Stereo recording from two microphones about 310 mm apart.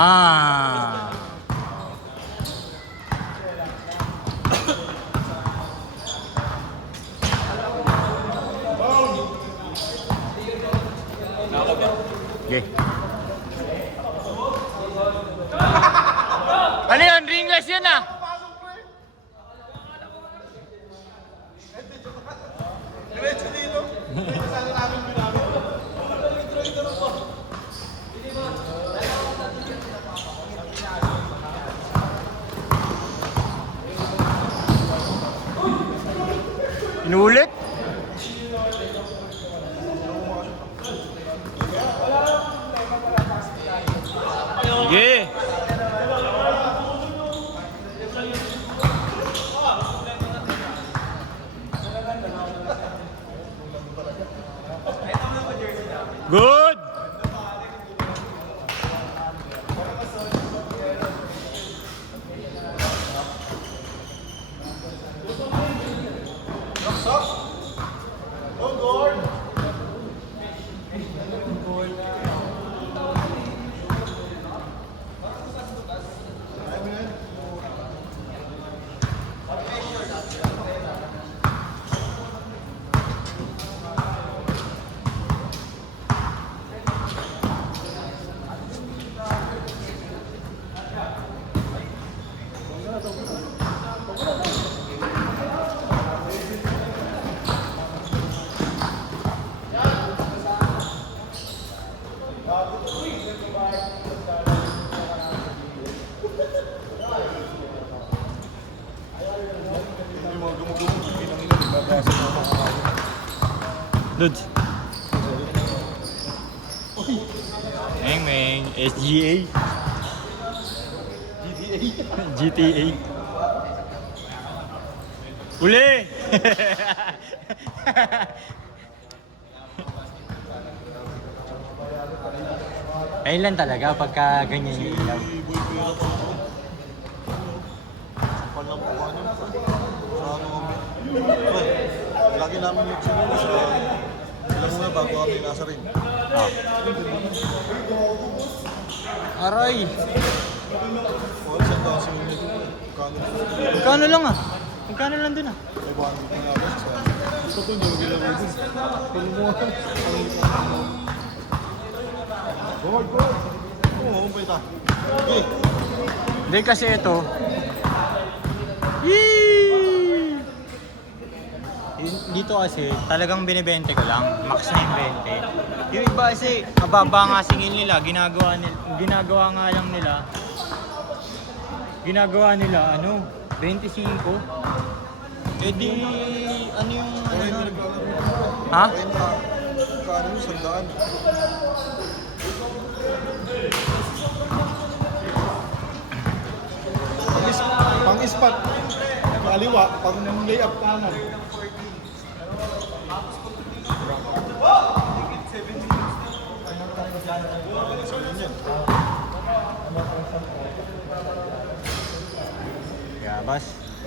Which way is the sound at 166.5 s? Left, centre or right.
Centre.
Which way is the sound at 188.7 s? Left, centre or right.
Centre.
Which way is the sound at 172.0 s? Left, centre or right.
Centre.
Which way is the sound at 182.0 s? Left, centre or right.
Right.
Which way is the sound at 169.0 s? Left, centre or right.
Centre.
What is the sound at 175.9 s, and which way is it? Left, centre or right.
Speech, centre.